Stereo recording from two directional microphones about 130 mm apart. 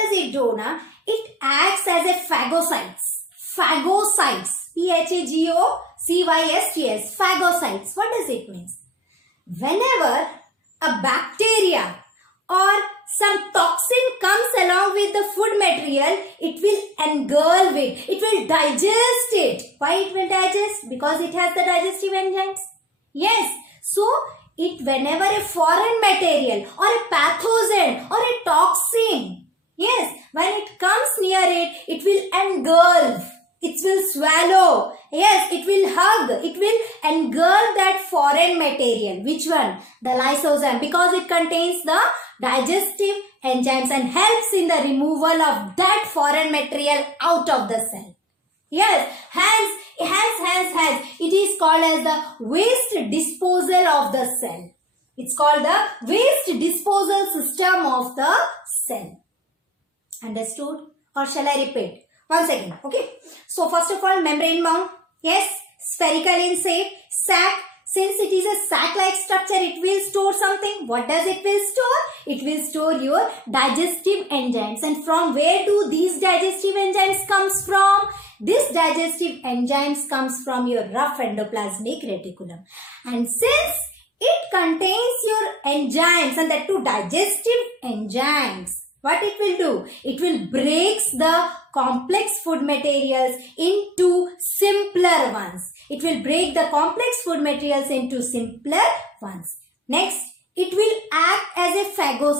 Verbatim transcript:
Posidona, it acts as a phagocytes. Phagocytes. P H A G O C Y S T S. Phagocytes. What does it mean? Whenever a bacteria or some toxin comes along with the food material, it will engulf it. It will digest it. Why it will digest? Because it has the digestive enzymes. Yes. So, it whenever a foreign material or a pathogen or a toxin, yes, when it comes near it, it will engulf. It will swallow. Yes, it will hug. It will engulf that foreign material. Which one? The lysozyme, because it contains the digestive enzymes and helps in the removal of that foreign material out of the cell. Yes, hence, hence, hence, hence, it is called as the waste disposal of the cell. It's called the waste disposal system of the cell. Understood? Or shall I repeat? Once again, okay. So, first of all, membrane bound. Yes, spherical in shape. Sac. Since it is a sac-like structure, it will store something. What does it will store? It will store your digestive enzymes. And from where do these digestive enzymes comes from? This digestive enzymes comes from your rough endoplasmic reticulum. And since it contains your enzymes and that too digestive enzymes, what it will do? It will break the complex food materials into simpler ones. It will break the complex food materials into simpler ones. Next, it will act as a phagocyte.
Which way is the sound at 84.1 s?
20° right (ahead or behind).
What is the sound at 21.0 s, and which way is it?
A woman's voice, 20° right (ahead or behind).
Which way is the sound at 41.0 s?
15° right (ahead or behind).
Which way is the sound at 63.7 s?
20° right (ahead or behind).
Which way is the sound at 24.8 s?
20° right (ahead or behind).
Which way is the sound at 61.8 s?
20° right (ahead or behind).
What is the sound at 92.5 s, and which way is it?
A woman's voice, 10° right (ahead or behind).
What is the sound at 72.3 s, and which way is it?
A woman's voice, 20° right (ahead or behind).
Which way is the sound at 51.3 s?
35° right (ahead or behind).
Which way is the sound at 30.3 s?
20° right (ahead or behind).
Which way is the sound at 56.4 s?
35° right (ahead or behind).